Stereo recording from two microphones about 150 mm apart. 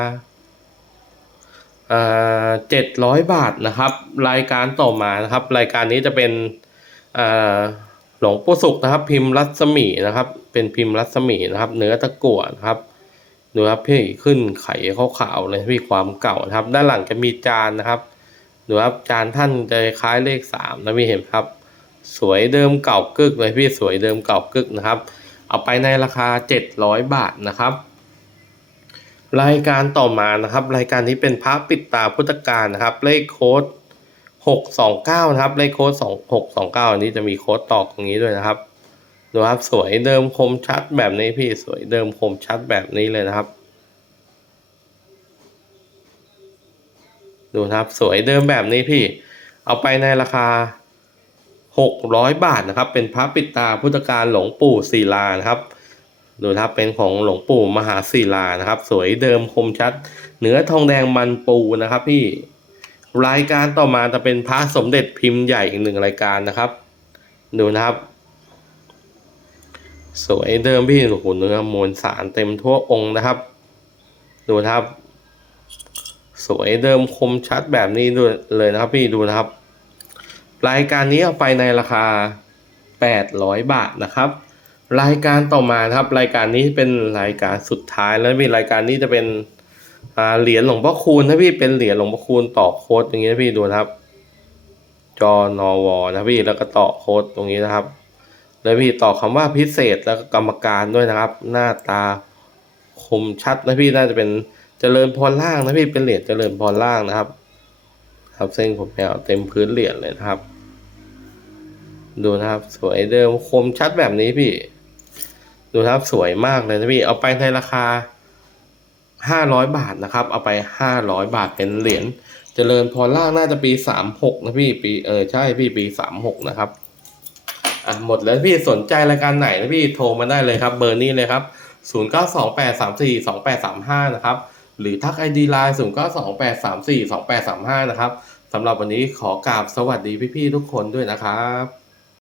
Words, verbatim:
อ่าเจ็ดร้อยบาทนะครับรายการต่อมานะครับรายการนี้จะเป็นอ่าหลวงปู่ศุกร์นะครับพิมพ์รัศมีนะครับเป็นพิมพ์รัศมีนะครับเนื้อตะกั่วนะครับดูครับพี่ขึ้นไข่ขาวๆเลยพี่ความเก่านะครับด้านหลังจะมีจานนะครับดูครับจานท่านจะคล้ายเลขสามนะพี่เห็นครับสวยเดิมเก่ากึกเลยพี่สวยเดิมเก่ากึกนะครับเอาไปในราคาเจ็ดร้อยบาทนะครับรายการต่อมานะครับรายการนี้เป็นพระปิดตาพุทธกาลนะครับเลขโค้ดหกสองเก้านะครับเลขโค้ดสองหกสองเก้าอันนี้จะมีโค้ดตอกตรงนี้ด้วยนะครับดูครับสวยเดิมคมชัดแบบนี้พี่สวยเดิมคมชัดแบบนี้เลยนะครับดูนะครับสวยเดิมแบบนี้พี่เอาไปในราคาหกร้อยบาทนะครับเป็นพระปิดตาพุทธกาลหลวงปู่ศิลานะครับดูครับเป็นของหลวงปู่มหาศิลานะครับสวยเดิมคมชัดเนื้อทองแดงมันปูนะครับพี่รายการต่อมาจะเป็นพระสมเด็จพิมพ์ใหญ่อีกหนึ่งรายการนะครับดูนะครับสวยเดิมพี่โอ้โหเนื้อมวลสารเต็มทั่วองค์นะครับดูนะครับสวยเดิมคมชัดแบบนี้ด้วยเลยนะครับพี่ดูนะครับรายการนี้เอาไปในราคาแปดร้อยบาทนะครับรายการต่อมาครับรายการนี้เป็นรายการสุดท้ายแล้วพี่รายการนี้จะเป็นเหรียญหลวงพ่อคูณนะพี่เป็นเหรียญหลวงพ่อคูณต่อโค้ดอย่างนี้นะพี่ดูนะครับจอนวนะพี่แล้วก็ต่อโค้ดตรงนี้นะครับแล้วพี่ต่อคำว่าพิเศษแล้วก็กรรมการด้วยนะครับหน้าตาคมชัดนะพี่น่าจะเป็นเจริญพรล่างนะพี่เป็นเหรียญเจริญพรล่างนะครับครับเส้นผมแนวเต็มพื้นเหรียญเลยนะครับดูนะครับสวยเดิมคมชัดแบบนี้พี่ดูครับสวยมากเลยนะพี่เอาไปในราคาห้าร้อยบาทนะครับเอาไปห้าร้อยบาทเป็นเหรียญเจริญพรล่างน่าจะปีสามหกนะพี่ปีเออใช่พี่ปีสามหกนะครับอ่ะหมดแล้วพี่สนใจรายการไหนนะพี่โทรมาได้เลยครับเบอร์นี้เลยครับศูนย์ เก้า สอง แปด สาม สี่ สอง แปด สาม ห้านะครับหรือทัก ไอ ดี ไลน์ ศูนย์ เก้า สอง แปด สาม สี่ สอง แปด สาม ห้านะครับสำหรับวันนี้ขอกราบสวัสดีพี่ๆทุกคนด้วยนะครับ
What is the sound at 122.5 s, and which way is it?
Speech, 30° left (ahead or behind).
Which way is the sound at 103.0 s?
10° left (ahead or behind).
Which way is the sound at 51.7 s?
10° left (ahead or behind).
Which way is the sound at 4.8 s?
Centre (ahead or behind).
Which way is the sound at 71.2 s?
15° left (ahead or behind).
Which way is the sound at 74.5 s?
15° left (ahead or behind).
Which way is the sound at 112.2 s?
10° left (ahead or behind).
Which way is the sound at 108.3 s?
15° left (ahead or behind).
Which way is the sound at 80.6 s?
10° left (ahead or behind).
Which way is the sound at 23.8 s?
10° left (ahead or behind).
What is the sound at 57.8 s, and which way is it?
Speech, 15° left (ahead or behind).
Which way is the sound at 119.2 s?
15° left (ahead or behind).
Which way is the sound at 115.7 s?
10° left (ahead or behind).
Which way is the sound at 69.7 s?
15° left (ahead or behind).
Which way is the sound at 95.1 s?
15° left (ahead or behind).